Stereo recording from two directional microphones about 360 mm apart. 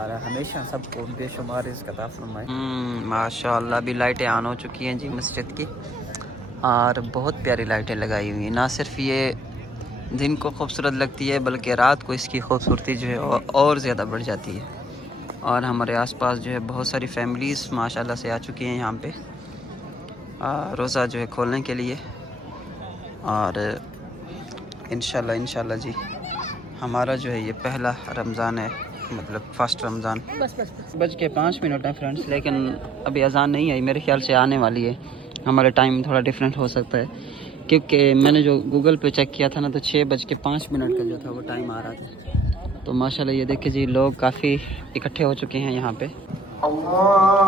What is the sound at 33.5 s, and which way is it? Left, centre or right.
Speech, centre.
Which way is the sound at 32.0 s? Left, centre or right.
Centre.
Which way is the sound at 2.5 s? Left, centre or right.
Centre.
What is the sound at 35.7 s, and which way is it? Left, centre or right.
Speech, centre.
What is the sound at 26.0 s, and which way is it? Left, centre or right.
Children playing, centre.